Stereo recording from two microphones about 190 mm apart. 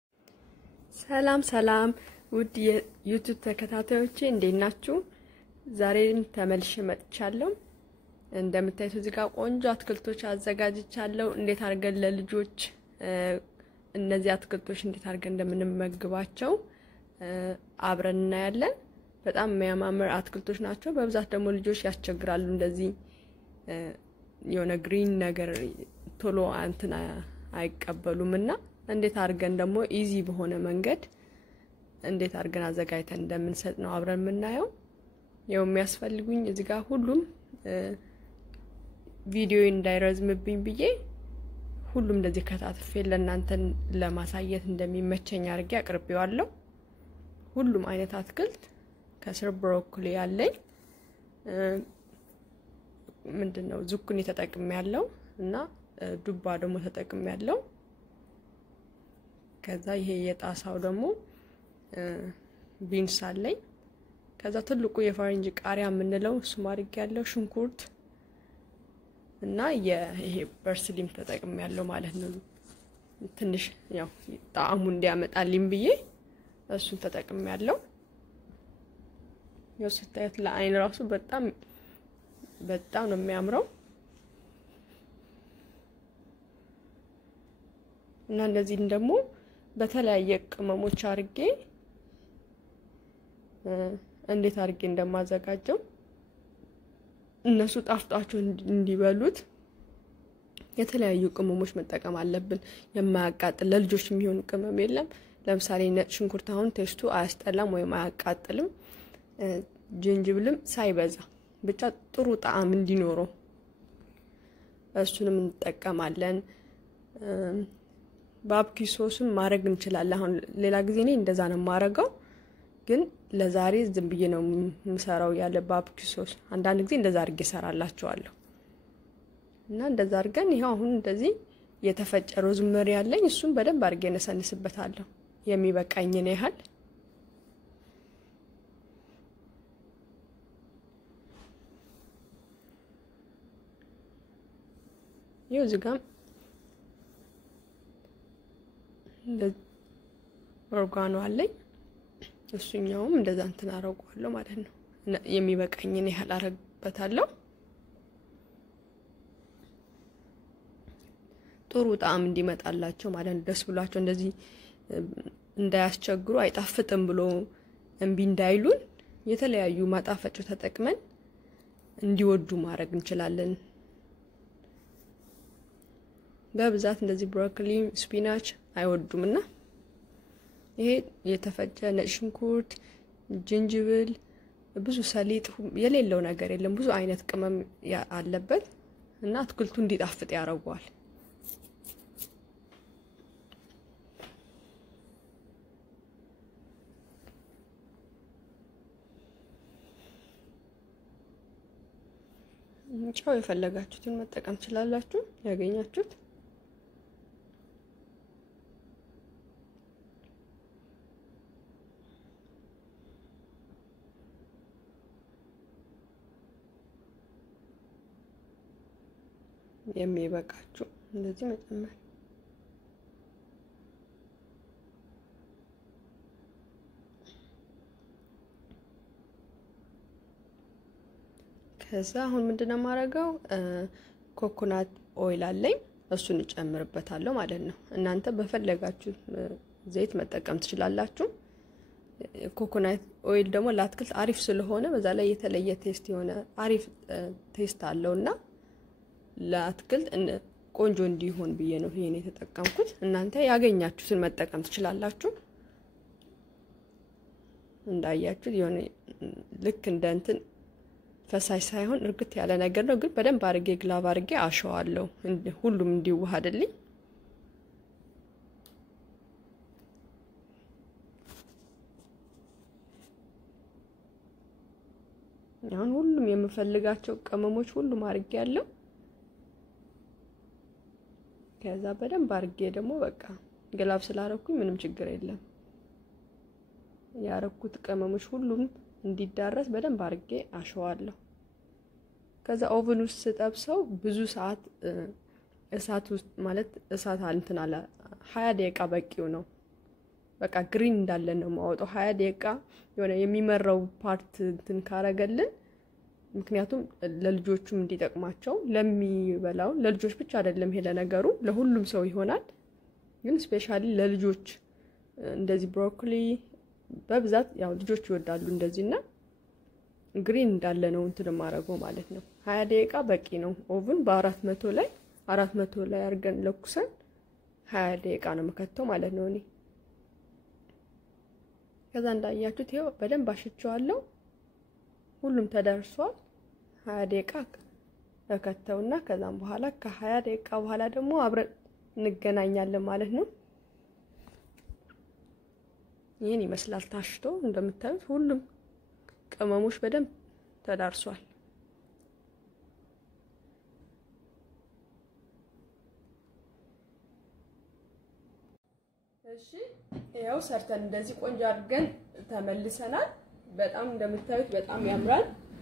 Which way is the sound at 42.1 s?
Centre (ahead or behind).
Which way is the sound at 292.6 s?
Centre (ahead or behind).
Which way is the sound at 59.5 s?
5° left (ahead or behind).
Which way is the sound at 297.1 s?
5° left (ahead or behind).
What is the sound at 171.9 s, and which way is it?
Speech, 5° left (ahead or behind).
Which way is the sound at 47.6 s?
5° left (ahead or behind).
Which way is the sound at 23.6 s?
Centre (ahead or behind).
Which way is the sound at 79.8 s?
10° left (ahead or behind).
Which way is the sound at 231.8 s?
Centre (ahead or behind).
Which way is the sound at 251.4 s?
Centre (ahead or behind).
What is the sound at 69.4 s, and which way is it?
Speech, centre (ahead or behind).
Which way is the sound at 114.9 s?
Centre (ahead or behind).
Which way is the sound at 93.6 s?
25° left (ahead or behind).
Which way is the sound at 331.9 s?
10° left (ahead or behind).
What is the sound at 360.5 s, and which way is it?
A woman's voice, 20° right (ahead or behind).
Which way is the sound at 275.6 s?
15° left (ahead or behind).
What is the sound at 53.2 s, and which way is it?
Speech, centre (ahead or behind).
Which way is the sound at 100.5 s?
10° left (ahead or behind).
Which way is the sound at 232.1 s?
5° left (ahead or behind).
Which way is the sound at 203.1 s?
Centre (ahead or behind).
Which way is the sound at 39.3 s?
Centre (ahead or behind).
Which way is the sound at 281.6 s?
15° left (ahead or behind).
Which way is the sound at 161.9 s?
5° left (ahead or behind).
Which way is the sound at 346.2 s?
5° left (ahead or behind).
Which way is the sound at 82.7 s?
5° left (ahead or behind).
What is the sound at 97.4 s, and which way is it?
Speech, 5° left (ahead or behind).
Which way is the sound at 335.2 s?
10° left (ahead or behind).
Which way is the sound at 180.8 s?
5° left (ahead or behind).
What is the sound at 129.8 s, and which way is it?
A woman's voice, 10° left (ahead or behind).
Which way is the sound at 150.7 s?
10° left (ahead or behind).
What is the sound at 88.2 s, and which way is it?
A woman's voice, 10° left (ahead or behind).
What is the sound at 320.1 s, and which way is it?
A woman's voice, 10° left (ahead or behind).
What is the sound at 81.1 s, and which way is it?
Speech, 5° left (ahead or behind).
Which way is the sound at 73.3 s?
5° left (ahead or behind).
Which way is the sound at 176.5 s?
5° left (ahead or behind).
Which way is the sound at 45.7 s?
Centre (ahead or behind).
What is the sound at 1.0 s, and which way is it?
A woman's voice, 5° right (ahead or behind).